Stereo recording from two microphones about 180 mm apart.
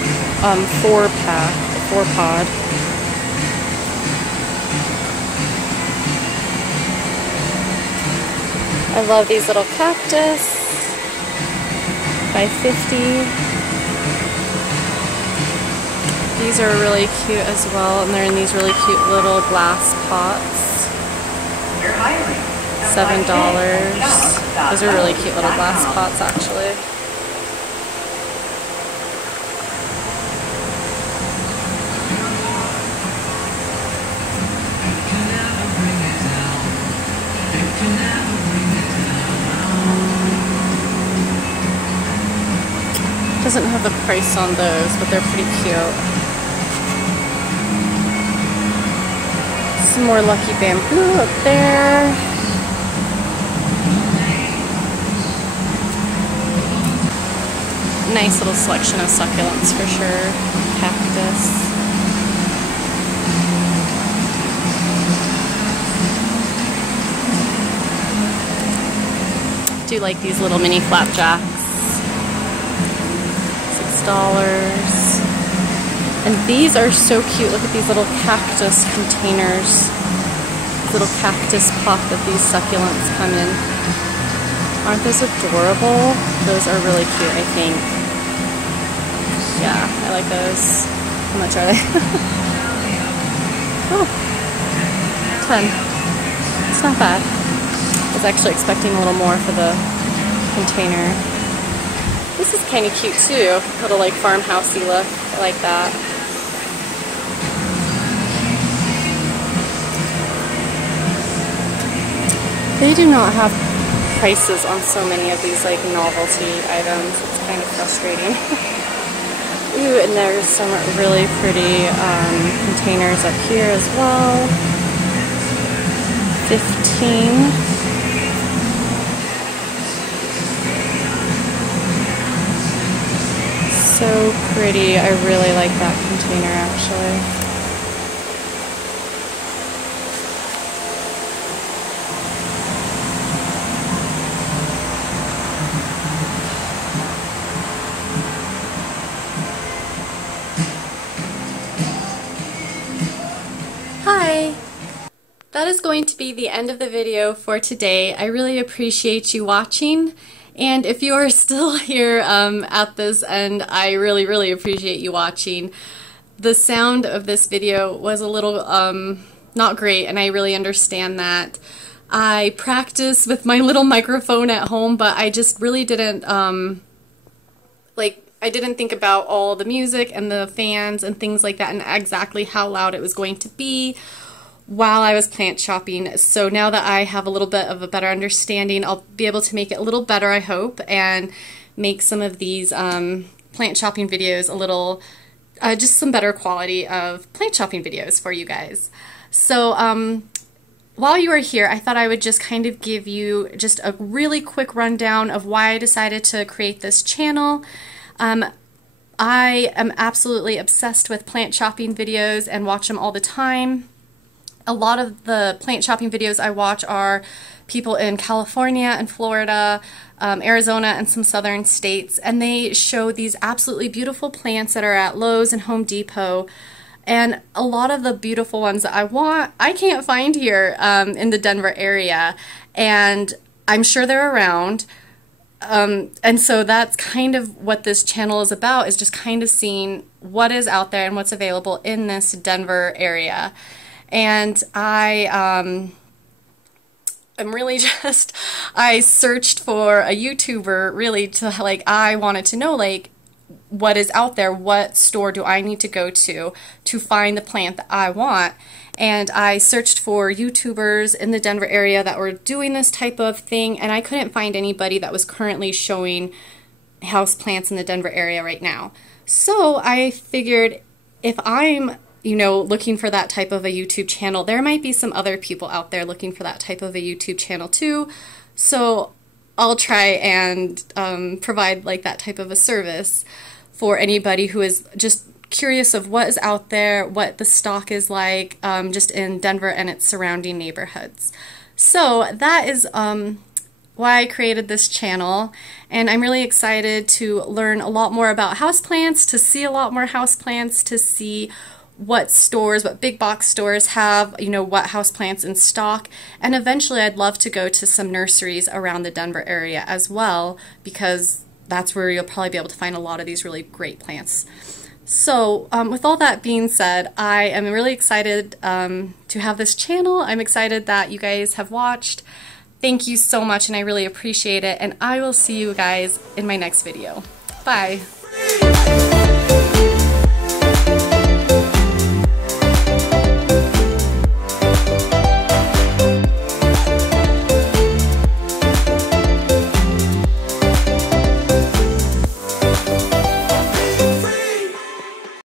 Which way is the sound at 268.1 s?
45° right (ahead or behind).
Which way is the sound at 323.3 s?
Centre (ahead or behind).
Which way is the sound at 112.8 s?
20° right (ahead or behind).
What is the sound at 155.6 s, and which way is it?
Speech, 5° right (ahead or behind).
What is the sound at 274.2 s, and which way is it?
Speech, 5° right (ahead or behind).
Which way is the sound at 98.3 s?
10° right (ahead or behind).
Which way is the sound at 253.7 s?
5° right (ahead or behind).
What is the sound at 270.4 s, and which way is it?
Speech, 5° right (ahead or behind).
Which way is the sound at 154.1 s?
Centre (ahead or behind).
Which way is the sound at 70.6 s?
5° right (ahead or behind).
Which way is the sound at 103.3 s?
5° right (ahead or behind).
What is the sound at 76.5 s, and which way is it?
Speech, 10° right (ahead or behind).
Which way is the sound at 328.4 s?
Centre (ahead or behind).